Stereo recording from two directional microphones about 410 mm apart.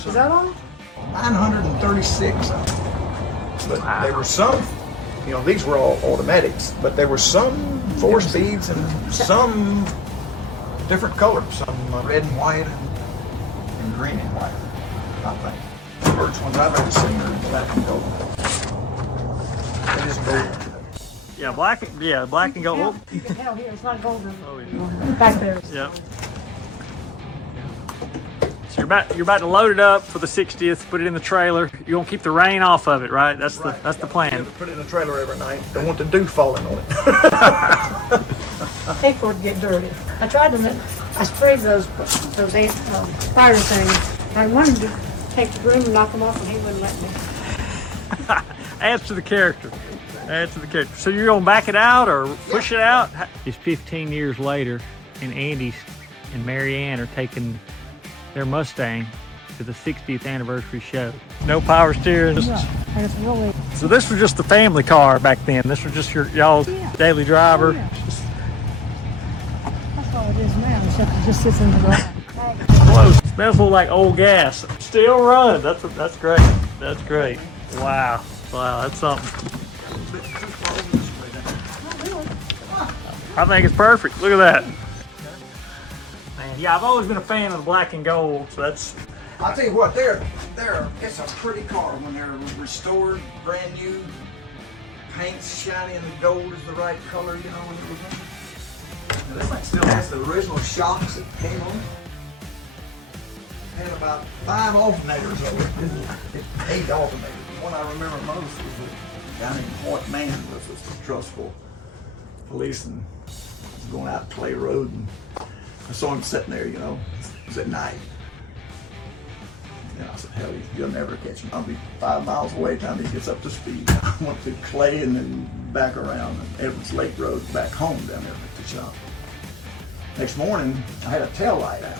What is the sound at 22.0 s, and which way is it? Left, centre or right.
Speech, centre.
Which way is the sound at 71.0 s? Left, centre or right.
Centre.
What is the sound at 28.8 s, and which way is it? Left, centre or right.
Speech, centre.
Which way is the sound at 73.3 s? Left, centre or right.
Centre.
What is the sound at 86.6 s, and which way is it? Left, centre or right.
Speech, centre.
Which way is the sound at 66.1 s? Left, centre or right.
Centre.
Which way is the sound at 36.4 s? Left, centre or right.
Centre.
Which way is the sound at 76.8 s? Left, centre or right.
Centre.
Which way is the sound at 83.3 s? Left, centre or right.
Centre.